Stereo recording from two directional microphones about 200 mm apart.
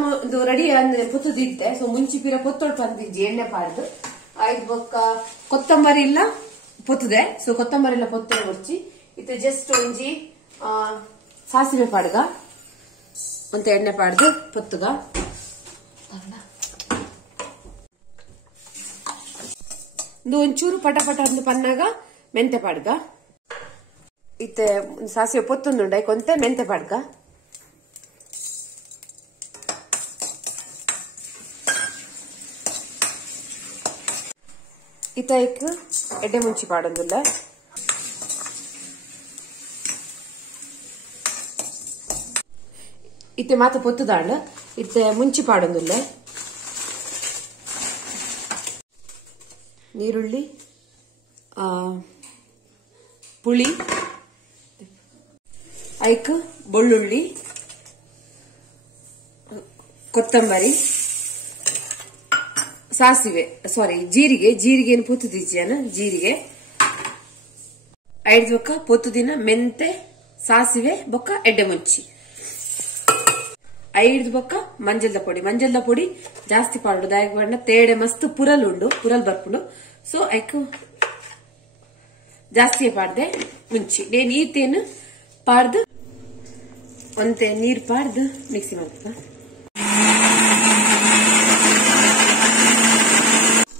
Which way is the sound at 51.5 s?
40° right (ahead or behind).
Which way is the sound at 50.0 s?
30° right (ahead or behind).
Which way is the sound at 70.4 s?
55° left (ahead or behind).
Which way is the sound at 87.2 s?
55° left (ahead or behind).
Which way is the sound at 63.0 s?
50° left (ahead or behind).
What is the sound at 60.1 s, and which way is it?
A woman's voice, 55° left (ahead or behind).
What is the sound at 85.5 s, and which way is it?
A woman's voice, 45° left (ahead or behind).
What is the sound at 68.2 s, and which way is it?
A woman's voice, 55° left (ahead or behind).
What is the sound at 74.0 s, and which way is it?
A woman's voice, 50° left (ahead or behind).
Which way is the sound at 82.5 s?
45° left (ahead or behind).